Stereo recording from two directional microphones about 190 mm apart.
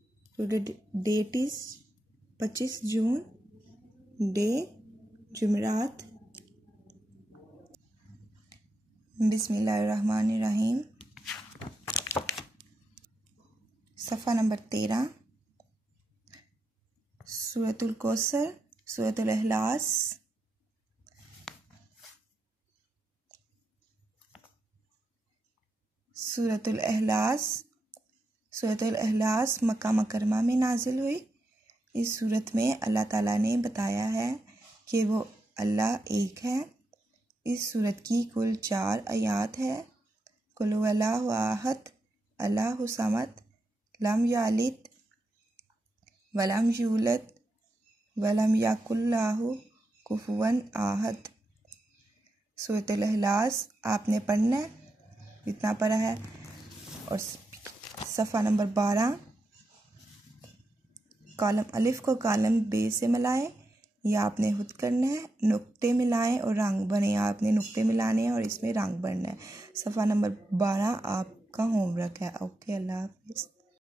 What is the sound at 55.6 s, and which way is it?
Speech, 15° right (ahead or behind).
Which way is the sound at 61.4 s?
15° right (ahead or behind).